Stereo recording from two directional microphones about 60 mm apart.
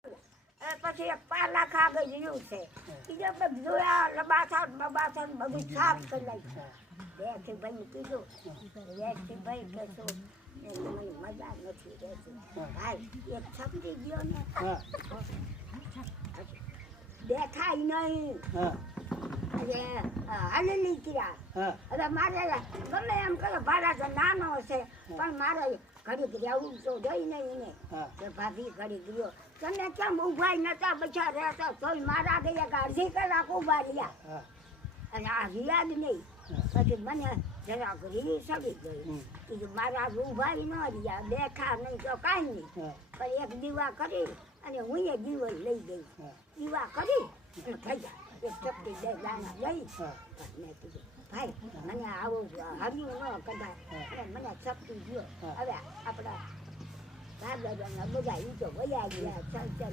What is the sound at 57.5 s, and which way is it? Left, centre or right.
Speech, centre.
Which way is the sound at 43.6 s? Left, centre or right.
Right.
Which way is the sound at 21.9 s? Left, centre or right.
Right.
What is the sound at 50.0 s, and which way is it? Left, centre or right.
Speech, right.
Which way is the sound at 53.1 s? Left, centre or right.
Centre.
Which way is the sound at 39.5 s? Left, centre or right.
Right.